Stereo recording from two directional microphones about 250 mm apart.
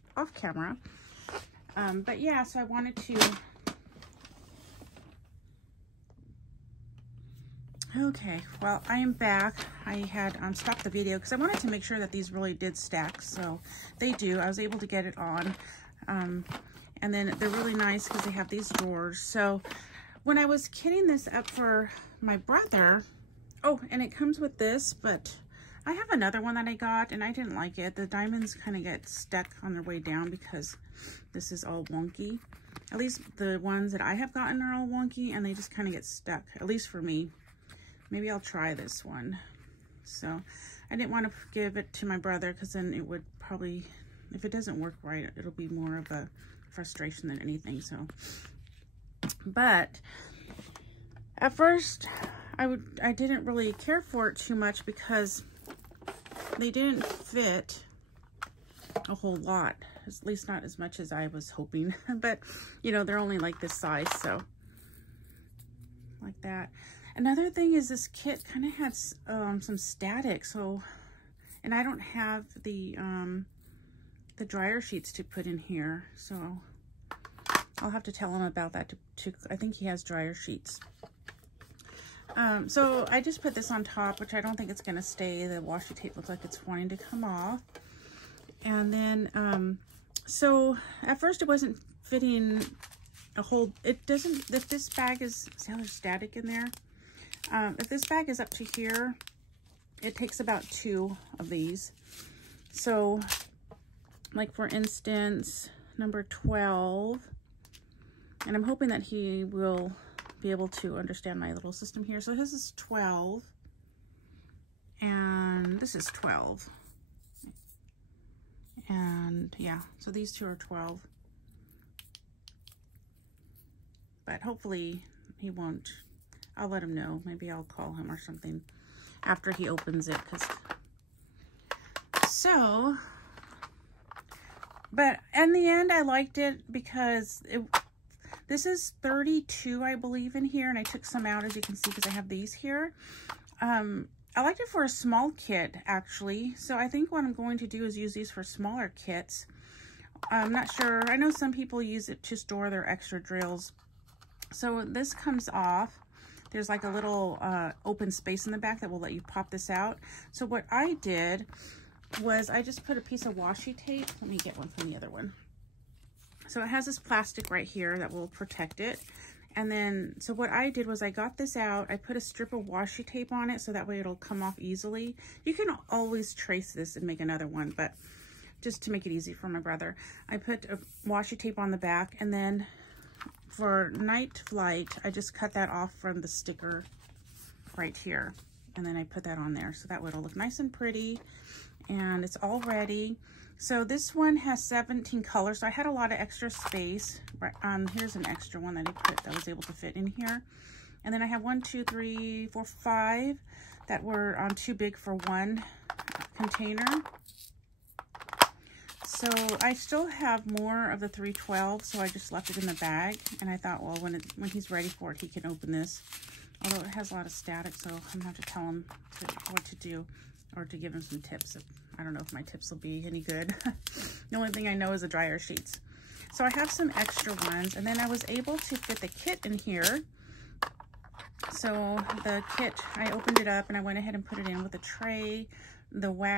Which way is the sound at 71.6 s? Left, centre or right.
Centre.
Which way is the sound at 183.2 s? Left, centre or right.
Centre.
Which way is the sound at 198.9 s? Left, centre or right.
Centre.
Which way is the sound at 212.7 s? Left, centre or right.
Centre.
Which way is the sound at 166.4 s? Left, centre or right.
Centre.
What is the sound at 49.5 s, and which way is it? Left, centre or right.
Speech, centre.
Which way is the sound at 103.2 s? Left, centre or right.
Centre.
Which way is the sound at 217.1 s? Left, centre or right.
Centre.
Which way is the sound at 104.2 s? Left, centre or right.
Centre.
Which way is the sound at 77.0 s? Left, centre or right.
Centre.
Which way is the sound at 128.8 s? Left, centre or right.
Centre.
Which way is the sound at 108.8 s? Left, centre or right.
Centre.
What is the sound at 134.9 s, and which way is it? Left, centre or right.
Speech, centre.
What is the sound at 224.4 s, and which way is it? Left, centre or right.
Speech, centre.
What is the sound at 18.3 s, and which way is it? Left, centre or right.
Speech, centre.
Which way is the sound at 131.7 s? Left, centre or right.
Centre.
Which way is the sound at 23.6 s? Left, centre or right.
Centre.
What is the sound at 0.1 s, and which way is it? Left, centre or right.
Speech, centre.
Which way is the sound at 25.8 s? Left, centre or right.
Centre.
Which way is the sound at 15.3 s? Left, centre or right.
Centre.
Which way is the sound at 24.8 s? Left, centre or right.
Right.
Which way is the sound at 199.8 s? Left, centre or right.
Centre.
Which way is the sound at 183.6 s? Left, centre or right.
Centre.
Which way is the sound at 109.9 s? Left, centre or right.
Centre.